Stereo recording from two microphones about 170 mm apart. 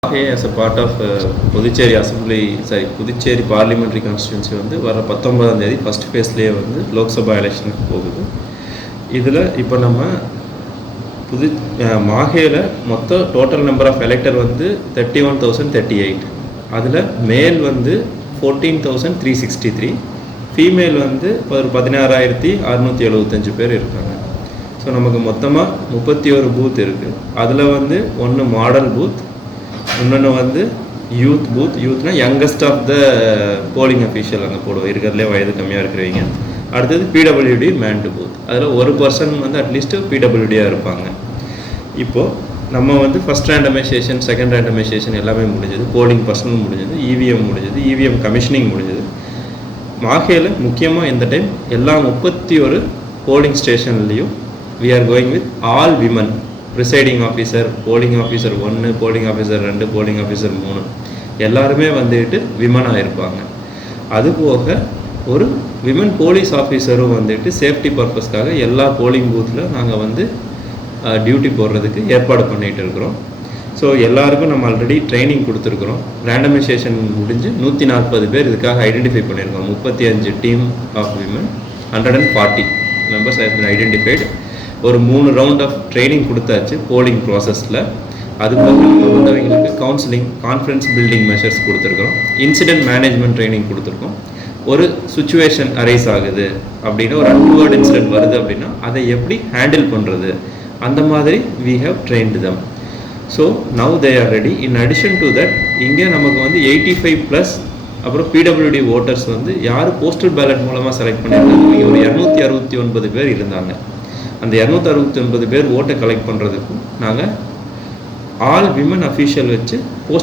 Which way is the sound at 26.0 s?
5° left (ahead or behind).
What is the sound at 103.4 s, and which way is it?
Speech, centre (ahead or behind).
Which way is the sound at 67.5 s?
5° left (ahead or behind).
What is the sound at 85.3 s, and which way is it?
A man's voice, 5° left (ahead or behind).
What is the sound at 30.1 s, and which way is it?
A man's voice, 5° left (ahead or behind).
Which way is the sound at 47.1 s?
Centre (ahead or behind).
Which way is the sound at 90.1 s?
Centre (ahead or behind).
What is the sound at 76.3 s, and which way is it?
A man's voice, centre (ahead or behind).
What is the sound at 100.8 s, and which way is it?
Speech, 5° left (ahead or behind).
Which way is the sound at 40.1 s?
Centre (ahead or behind).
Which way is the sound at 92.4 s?
Centre (ahead or behind).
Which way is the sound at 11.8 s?
5° left (ahead or behind).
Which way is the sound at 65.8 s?
5° left (ahead or behind).